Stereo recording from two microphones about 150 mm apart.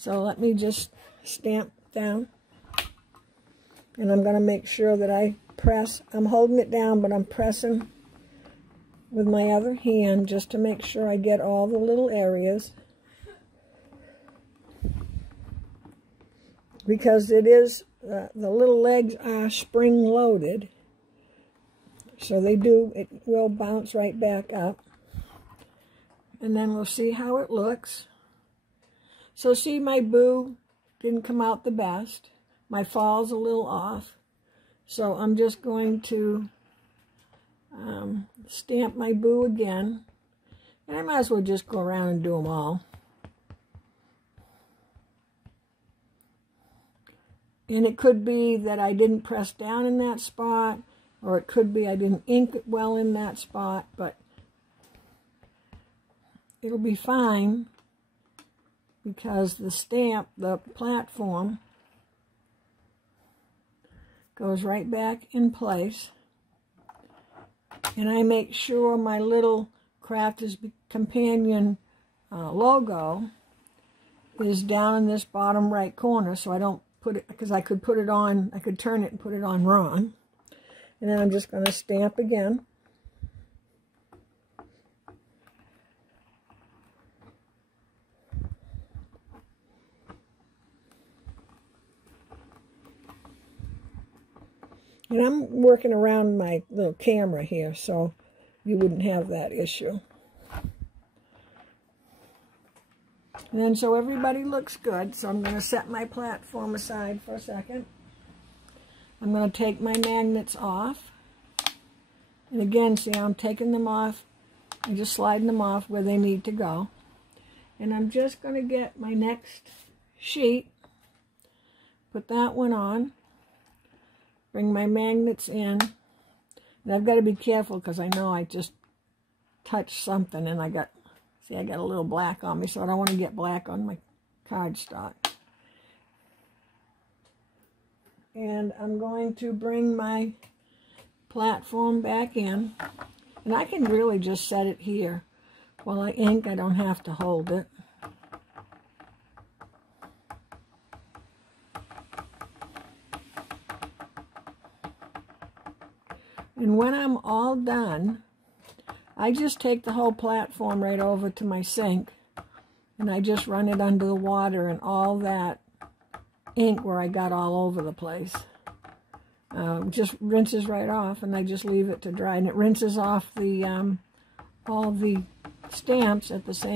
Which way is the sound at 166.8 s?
30° right (ahead or behind).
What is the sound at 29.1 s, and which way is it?
Speech, 45° right (ahead or behind).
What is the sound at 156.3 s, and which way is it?
Speech, 35° right (ahead or behind).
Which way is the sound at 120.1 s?
45° right (ahead or behind).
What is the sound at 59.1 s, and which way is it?
Speech, 30° right (ahead or behind).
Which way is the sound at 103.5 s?
40° right (ahead or behind).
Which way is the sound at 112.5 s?
35° right (ahead or behind).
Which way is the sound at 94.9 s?
40° right (ahead or behind).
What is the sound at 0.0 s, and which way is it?
Speech, 30° right (ahead or behind).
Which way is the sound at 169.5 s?
35° right (ahead or behind).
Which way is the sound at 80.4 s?
35° right (ahead or behind).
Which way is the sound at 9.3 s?
35° right (ahead or behind).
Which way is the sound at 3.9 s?
25° right (ahead or behind).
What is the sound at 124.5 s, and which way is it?
Speech, 35° right (ahead or behind).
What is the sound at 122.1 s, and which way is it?
Speech, 35° right (ahead or behind).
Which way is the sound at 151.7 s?
5° left (ahead or behind).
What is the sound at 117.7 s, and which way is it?
Speech, 60° right (ahead or behind).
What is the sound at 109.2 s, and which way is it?
Speech, 40° right (ahead or behind).